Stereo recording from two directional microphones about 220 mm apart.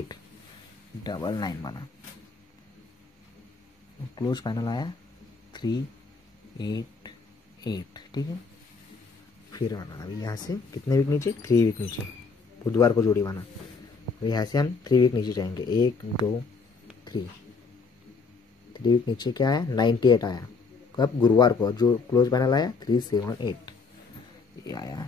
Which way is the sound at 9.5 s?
15° left (ahead or behind).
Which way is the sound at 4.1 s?
20° left (ahead or behind).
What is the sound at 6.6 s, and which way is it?
Speech, 20° left (ahead or behind).